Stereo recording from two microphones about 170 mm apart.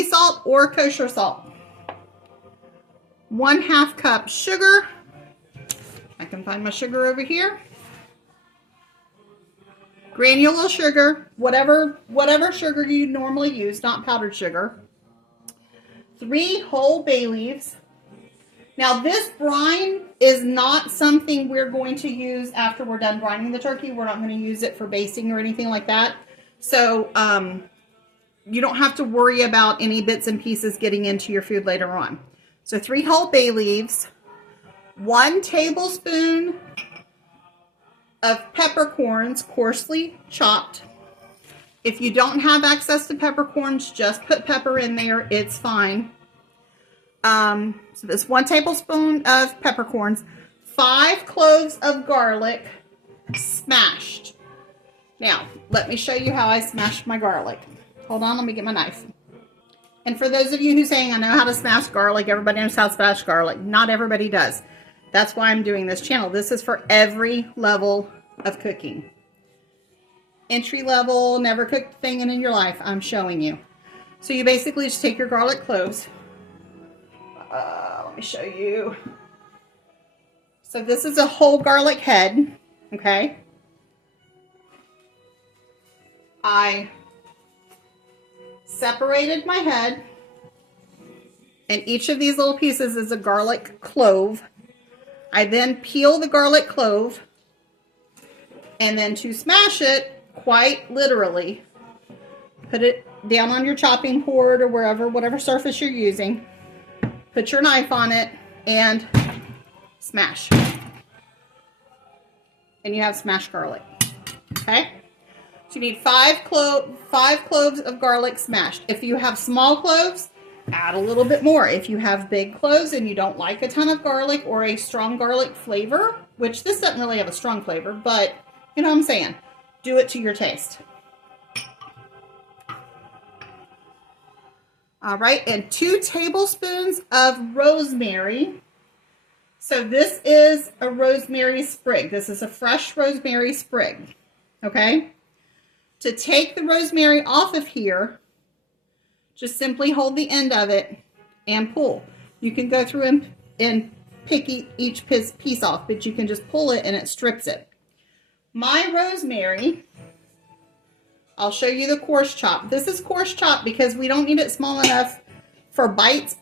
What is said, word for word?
salt or kosher salt. One half cup sugar. I can find my sugar over here. Granular sugar, whatever, whatever sugar you normally use, not powdered sugar. Three whole bay leaves. Now this brine is not something we're going to use after we're done brining the turkey. We're not going to use it for basting or anything like that. So um, you don't have to worry about any bits and pieces getting into your food later on. So three whole bay leaves, one tablespoon of peppercorns, coarsely chopped. If you don't have access to peppercorns, just put pepper in there. It's fine. Um, so this one tablespoon of peppercorns, five cloves of garlic, smashed. Now, let me show you how I smashed my garlic. Hold on, let me get my knife. And for those of you who are saying, I know how to smash garlic, everybody knows how to smash garlic. Not everybody does. That's why I'm doing this channel. This is for every level of cooking. Entry level, never cooked a thing in your life, I'm showing you. So you basically just take your garlic cloves. Uh, let me show you. So this is a whole garlic head, okay? I separated my head, and each of these little pieces is a garlic clove. I then peel the garlic clove, and then to smash it, quite literally, put it down on your chopping board or wherever, whatever surface you're using, put your knife on it, and smash. And you have smashed garlic, okay? So you need five, clo five cloves of garlic smashed. If you have small cloves, add a little bit more. If you have big cloves and you don't like a ton of garlic or a strong garlic flavor, which this doesn't really have a strong flavor, but you know what I'm saying, do it to your taste. All right, and two tablespoons of rosemary. So this is a rosemary sprig. This is a fresh rosemary sprig, okay? To take the rosemary off of here, just simply hold the end of it and pull. You can go through and, and pick each piece off, but you can just pull it and it strips it. My rosemary, I'll show you the coarse chop. This is coarse chop because we don't need it small enough for bites.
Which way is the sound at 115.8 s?
30° left (ahead or behind).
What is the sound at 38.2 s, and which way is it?
A woman's voice, 25° left (ahead or behind).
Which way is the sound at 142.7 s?
35° left (ahead or behind).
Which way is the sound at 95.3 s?
25° left (ahead or behind).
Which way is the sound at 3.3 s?
25° left (ahead or behind).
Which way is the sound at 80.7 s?
30° left (ahead or behind).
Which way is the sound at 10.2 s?
25° left (ahead or behind).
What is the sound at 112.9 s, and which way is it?
A woman's voice, 25° left (ahead or behind).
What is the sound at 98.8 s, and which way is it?
A woman's voice, 30° left (ahead or behind).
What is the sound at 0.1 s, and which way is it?
Speech, 25° left (ahead or behind).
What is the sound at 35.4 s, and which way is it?
A woman's voice, 25° left (ahead or behind).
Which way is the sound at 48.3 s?
15° left (ahead or behind).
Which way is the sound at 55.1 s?
25° left (ahead or behind).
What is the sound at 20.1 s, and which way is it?
A woman's voice, 30° left (ahead or behind).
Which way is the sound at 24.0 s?
30° left (ahead or behind).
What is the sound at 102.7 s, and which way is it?
A woman's voice, 25° left (ahead or behind).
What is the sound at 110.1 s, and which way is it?
A woman's voice, 20° left (ahead or behind).